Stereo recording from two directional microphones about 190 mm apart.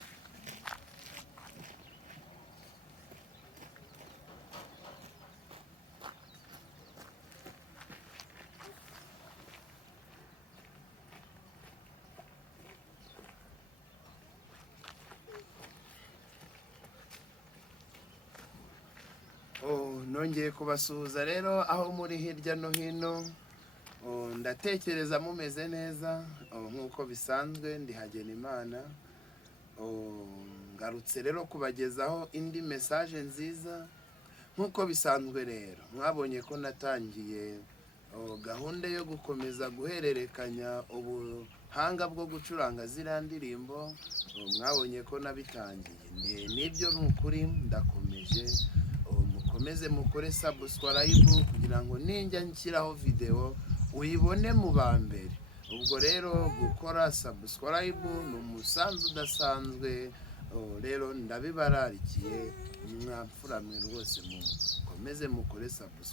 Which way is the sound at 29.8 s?
5° left (ahead or behind).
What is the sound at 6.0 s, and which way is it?
Clip-clop, 25° right (ahead or behind).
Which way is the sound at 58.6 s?
5° left (ahead or behind).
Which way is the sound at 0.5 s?
40° right (ahead or behind).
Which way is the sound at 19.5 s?
5° left (ahead or behind).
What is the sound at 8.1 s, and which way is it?
Run, centre (ahead or behind).